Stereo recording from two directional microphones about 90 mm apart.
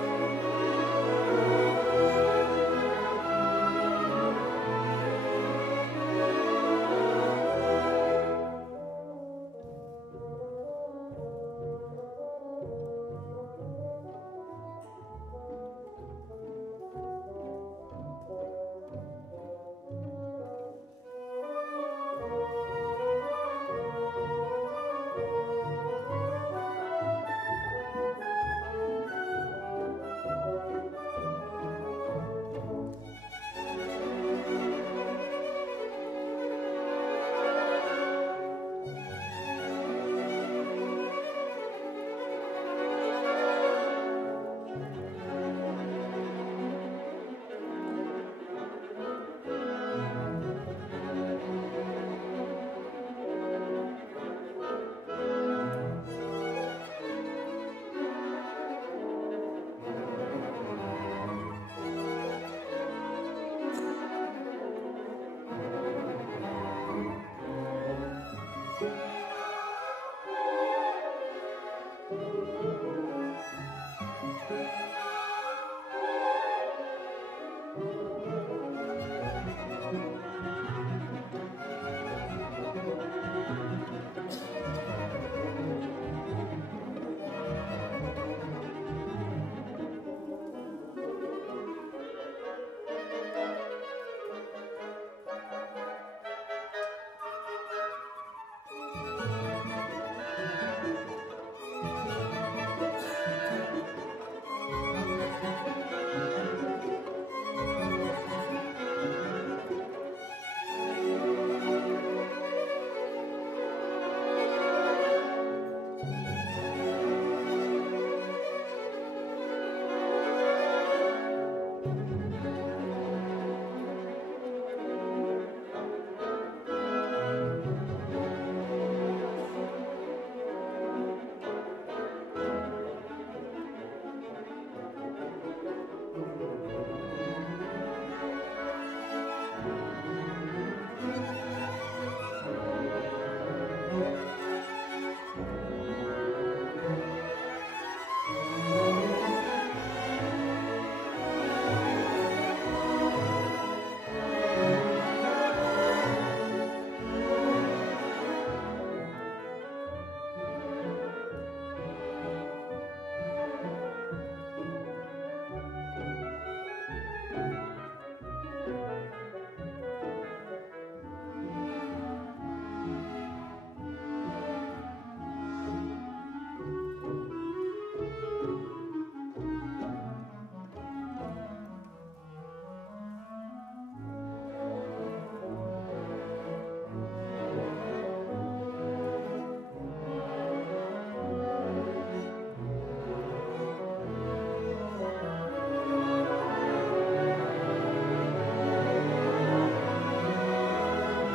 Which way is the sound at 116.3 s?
25° left (ahead or behind).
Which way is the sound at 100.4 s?
5° right (ahead or behind).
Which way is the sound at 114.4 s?
25° left (ahead or behind).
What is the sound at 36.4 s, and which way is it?
Music, 20° left (ahead or behind).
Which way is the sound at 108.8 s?
10° right (ahead or behind).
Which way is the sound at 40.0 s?
25° left (ahead or behind).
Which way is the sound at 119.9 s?
25° left (ahead or behind).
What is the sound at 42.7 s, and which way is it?
Music, 25° left (ahead or behind).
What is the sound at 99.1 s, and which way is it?
Music, 20° left (ahead or behind).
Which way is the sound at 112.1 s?
25° left (ahead or behind).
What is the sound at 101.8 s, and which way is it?
Music, 25° left (ahead or behind).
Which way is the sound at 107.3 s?
25° left (ahead or behind).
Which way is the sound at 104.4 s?
25° left (ahead or behind).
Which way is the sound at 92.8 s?
5° right (ahead or behind).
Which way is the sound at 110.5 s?
25° left (ahead or behind).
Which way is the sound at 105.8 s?
10° right (ahead or behind).